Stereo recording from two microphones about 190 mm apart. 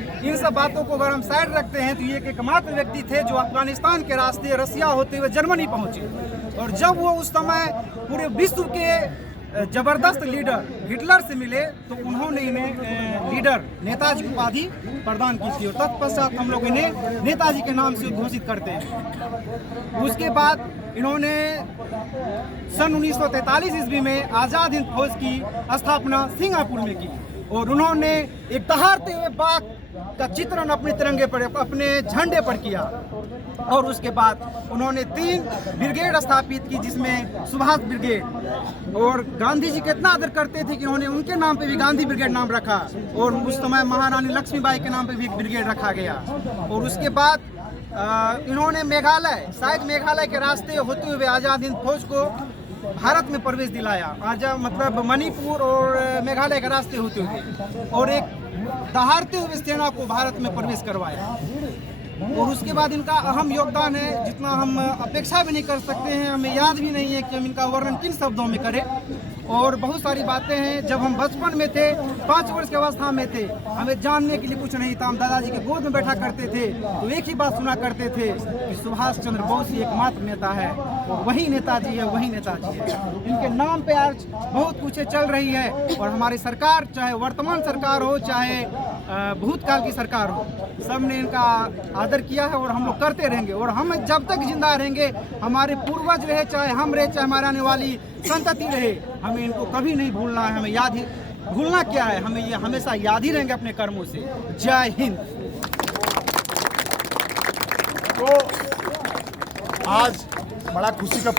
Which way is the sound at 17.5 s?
25° right (ahead or behind).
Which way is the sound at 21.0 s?
10° right (ahead or behind).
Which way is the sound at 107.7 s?
65° left (ahead or behind).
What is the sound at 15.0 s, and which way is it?
Speech, 30° right (ahead or behind).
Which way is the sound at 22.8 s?
10° right (ahead or behind).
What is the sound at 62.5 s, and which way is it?
A man's voice, 10° right (ahead or behind).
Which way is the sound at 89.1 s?
5° right (ahead or behind).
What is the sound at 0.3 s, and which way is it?
Speech, 10° right (ahead or behind).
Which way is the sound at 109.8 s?
Centre (ahead or behind).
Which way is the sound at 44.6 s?
10° right (ahead or behind).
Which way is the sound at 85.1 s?
10° right (ahead or behind).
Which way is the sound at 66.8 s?
10° right (ahead or behind).